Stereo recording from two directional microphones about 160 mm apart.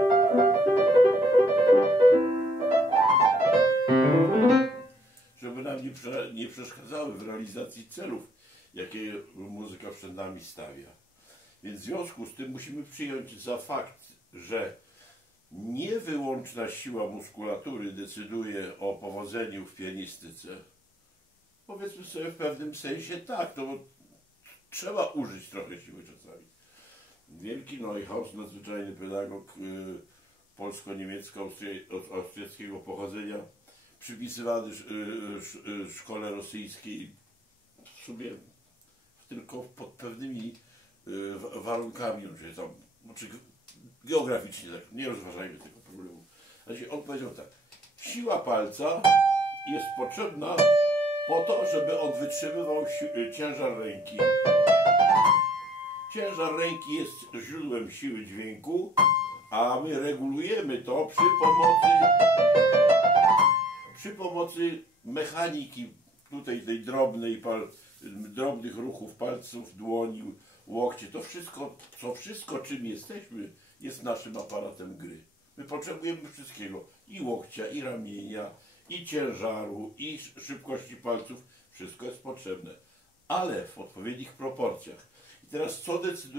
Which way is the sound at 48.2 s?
10° left (ahead or behind).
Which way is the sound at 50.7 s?
35° right (ahead or behind).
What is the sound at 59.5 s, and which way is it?
Speech, 15° left (ahead or behind).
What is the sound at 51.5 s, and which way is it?
Speech, 15° left (ahead or behind).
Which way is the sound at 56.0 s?
15° left (ahead or behind).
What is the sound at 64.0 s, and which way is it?
Speech, 15° left (ahead or behind).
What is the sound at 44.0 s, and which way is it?
Speech, 20° left (ahead or behind).